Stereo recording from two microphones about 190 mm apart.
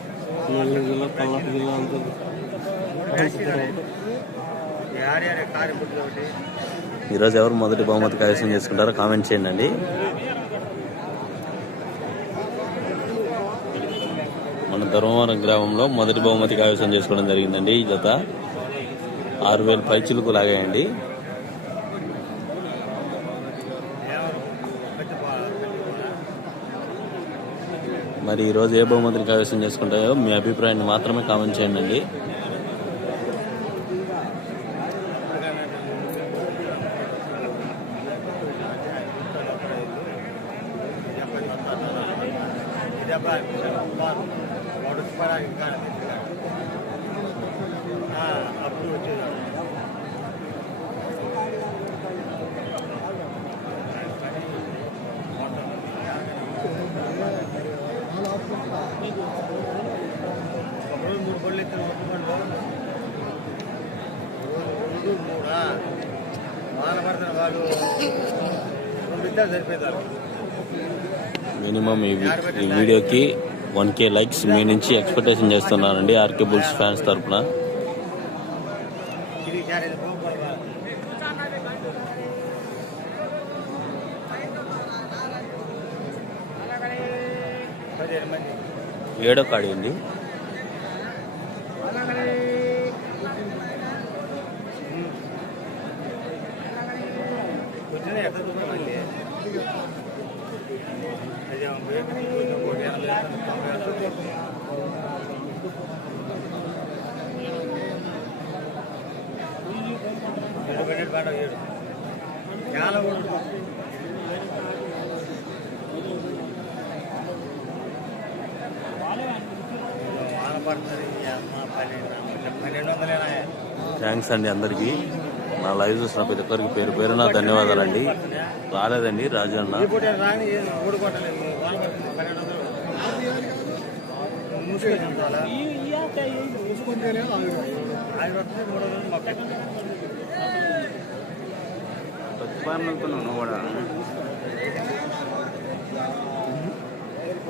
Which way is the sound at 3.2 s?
65° left (ahead or behind).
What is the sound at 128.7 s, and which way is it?
A man's voice, 5° left (ahead or behind).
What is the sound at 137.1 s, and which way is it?
Speech, 50° left (ahead or behind).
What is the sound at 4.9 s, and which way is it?
Speech, 65° left (ahead or behind).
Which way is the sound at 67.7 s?
45° left (ahead or behind).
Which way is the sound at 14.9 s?
30° left (ahead or behind).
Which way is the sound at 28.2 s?
20° left (ahead or behind).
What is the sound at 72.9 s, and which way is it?
Speech, 30° left (ahead or behind).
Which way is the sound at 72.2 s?
65° left (ahead or behind).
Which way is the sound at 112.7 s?
65° left (ahead or behind).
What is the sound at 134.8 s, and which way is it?
Speech, 60° left (ahead or behind).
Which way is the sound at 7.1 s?
15° left (ahead or behind).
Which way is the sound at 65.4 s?
60° left (ahead or behind).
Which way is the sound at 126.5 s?
20° left (ahead or behind).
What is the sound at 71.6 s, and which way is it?
Speech, 20° left (ahead or behind).